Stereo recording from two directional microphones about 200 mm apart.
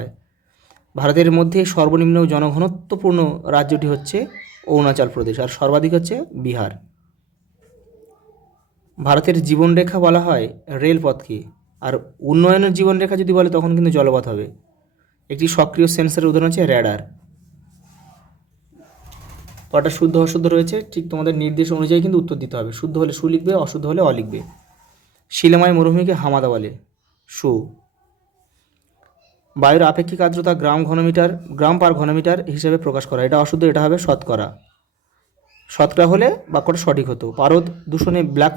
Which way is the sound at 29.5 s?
40° right (ahead or behind).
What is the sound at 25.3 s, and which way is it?
Speech, 45° right (ahead or behind).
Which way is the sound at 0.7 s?
45° right (ahead or behind).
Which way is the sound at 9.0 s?
40° right (ahead or behind).